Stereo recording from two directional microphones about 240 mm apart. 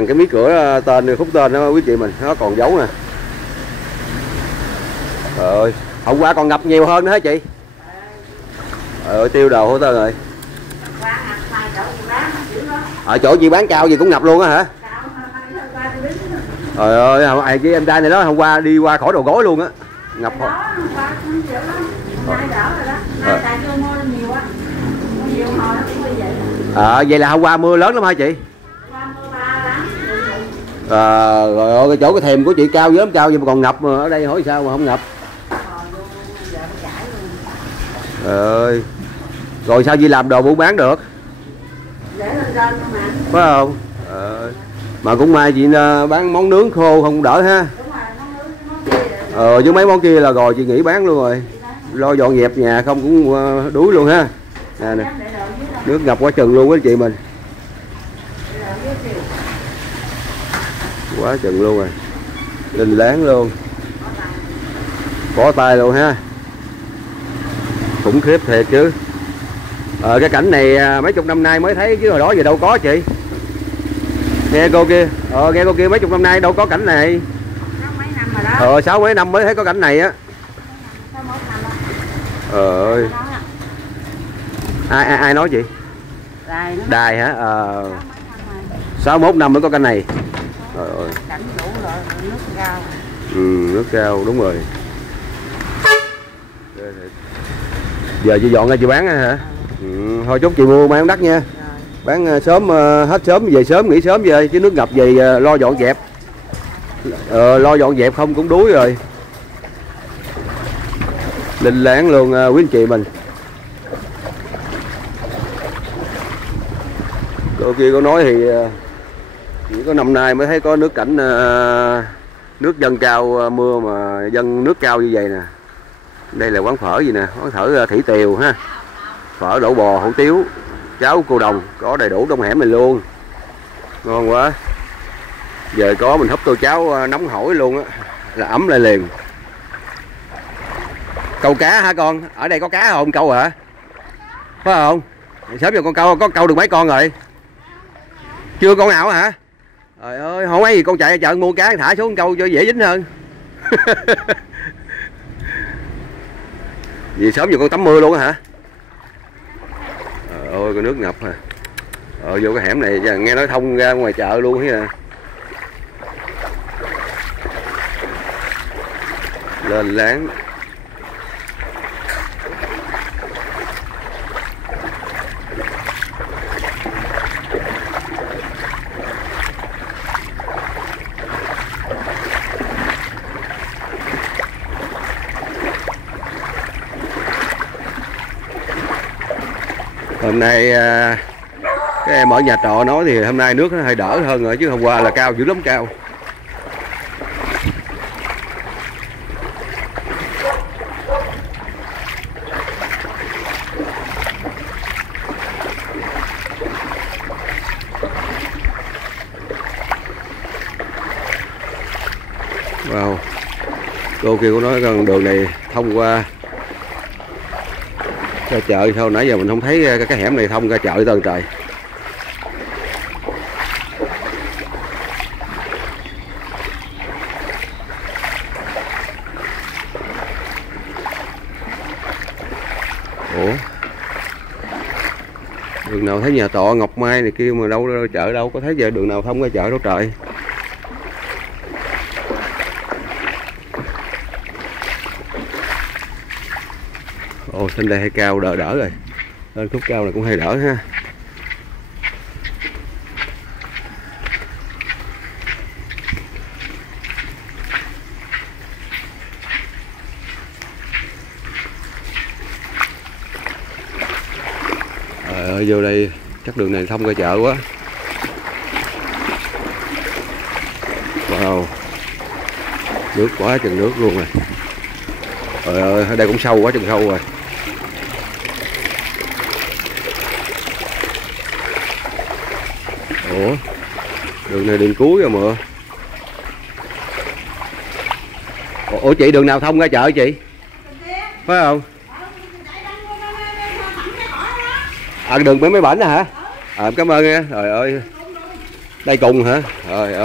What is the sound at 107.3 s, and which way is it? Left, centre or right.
Speech, centre.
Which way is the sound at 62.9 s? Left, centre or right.
Centre.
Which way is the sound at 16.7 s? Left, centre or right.
Centre.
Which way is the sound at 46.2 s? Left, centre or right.
Right.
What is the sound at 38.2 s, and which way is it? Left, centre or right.
A man's voice, centre.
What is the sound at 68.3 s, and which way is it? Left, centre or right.
Speech, centre.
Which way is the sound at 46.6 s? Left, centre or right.
Centre.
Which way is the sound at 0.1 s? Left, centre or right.
Centre.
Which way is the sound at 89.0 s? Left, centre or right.
Centre.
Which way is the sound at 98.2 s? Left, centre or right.
Centre.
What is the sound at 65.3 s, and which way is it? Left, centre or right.
Speech, centre.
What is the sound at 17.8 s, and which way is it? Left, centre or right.
Speech, centre.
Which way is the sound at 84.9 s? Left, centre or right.
Centre.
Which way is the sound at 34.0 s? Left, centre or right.
Centre.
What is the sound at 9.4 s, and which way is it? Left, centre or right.
Speech, centre.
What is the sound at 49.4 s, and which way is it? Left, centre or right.
Speech, centre.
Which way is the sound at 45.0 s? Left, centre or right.
Centre.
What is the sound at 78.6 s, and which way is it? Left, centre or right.
Speech, centre.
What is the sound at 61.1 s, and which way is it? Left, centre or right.
Speech, centre.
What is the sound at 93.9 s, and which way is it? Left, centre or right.
Speech, centre.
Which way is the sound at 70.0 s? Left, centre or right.
Centre.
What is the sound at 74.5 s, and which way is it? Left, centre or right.
Speech, centre.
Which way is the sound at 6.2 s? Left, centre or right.
Centre.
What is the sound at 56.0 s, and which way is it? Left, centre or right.
Speech, centre.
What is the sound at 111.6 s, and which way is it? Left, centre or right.
Speech, centre.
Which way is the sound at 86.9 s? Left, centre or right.
Centre.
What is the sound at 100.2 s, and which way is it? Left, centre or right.
Speech, centre.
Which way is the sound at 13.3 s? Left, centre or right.
Centre.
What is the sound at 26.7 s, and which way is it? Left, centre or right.
A man's voice, centre.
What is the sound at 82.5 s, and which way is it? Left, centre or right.
Speech, centre.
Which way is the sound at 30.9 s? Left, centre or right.
Centre.